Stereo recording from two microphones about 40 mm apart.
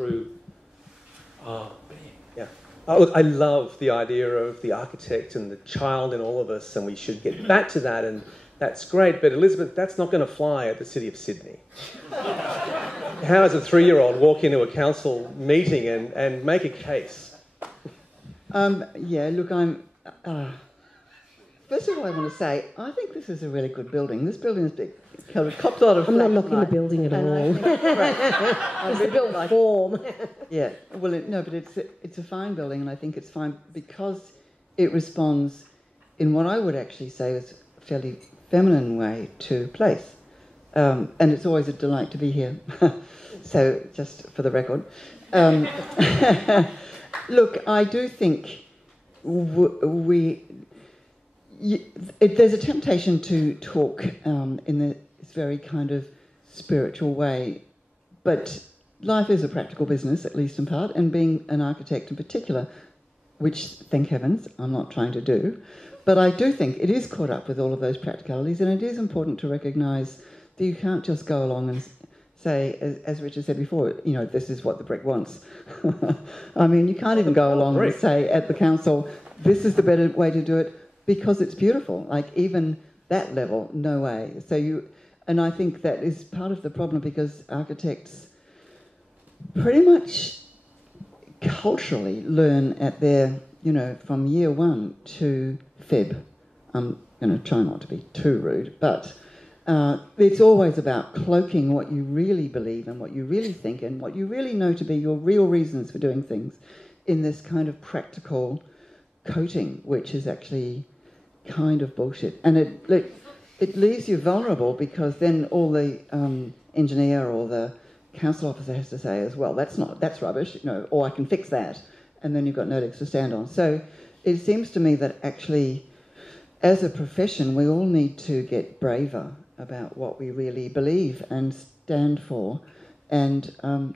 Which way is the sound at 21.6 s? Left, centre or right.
Centre.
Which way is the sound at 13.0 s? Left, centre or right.
Centre.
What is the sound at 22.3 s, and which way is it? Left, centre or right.
Speech, centre.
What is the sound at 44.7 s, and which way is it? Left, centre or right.
Speech, centre.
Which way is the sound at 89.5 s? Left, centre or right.
Centre.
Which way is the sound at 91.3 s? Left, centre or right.
Centre.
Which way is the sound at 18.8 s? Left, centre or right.
Centre.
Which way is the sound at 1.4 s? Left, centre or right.
Centre.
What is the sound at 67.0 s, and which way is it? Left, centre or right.
Speech, centre.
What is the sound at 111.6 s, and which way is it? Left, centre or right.
Speech, centre.